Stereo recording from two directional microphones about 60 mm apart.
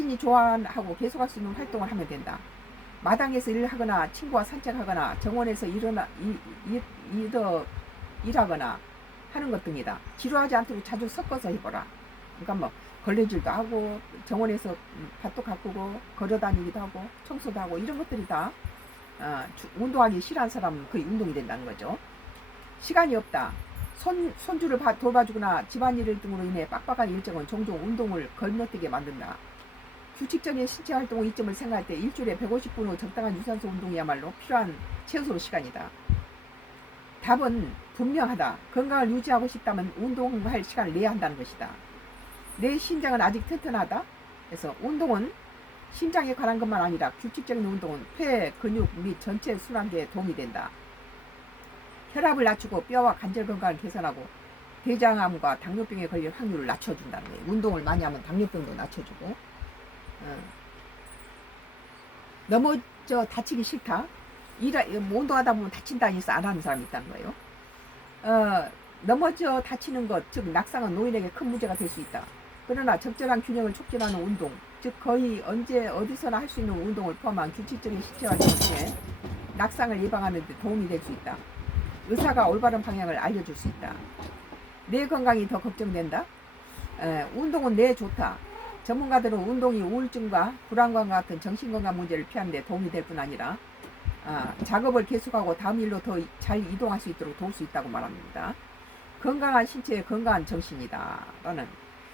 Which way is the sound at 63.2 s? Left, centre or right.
Left.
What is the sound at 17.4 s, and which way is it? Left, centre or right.
A woman's voice, left.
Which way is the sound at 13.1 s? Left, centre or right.
Left.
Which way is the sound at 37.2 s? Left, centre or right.
Left.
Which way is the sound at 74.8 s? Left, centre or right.
Left.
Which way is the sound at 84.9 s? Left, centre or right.
Left.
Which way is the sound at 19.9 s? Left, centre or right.
Left.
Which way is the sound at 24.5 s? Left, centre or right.
Left.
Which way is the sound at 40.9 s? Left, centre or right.
Left.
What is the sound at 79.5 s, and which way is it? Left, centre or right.
Speech, left.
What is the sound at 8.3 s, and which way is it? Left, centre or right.
A woman's voice, left.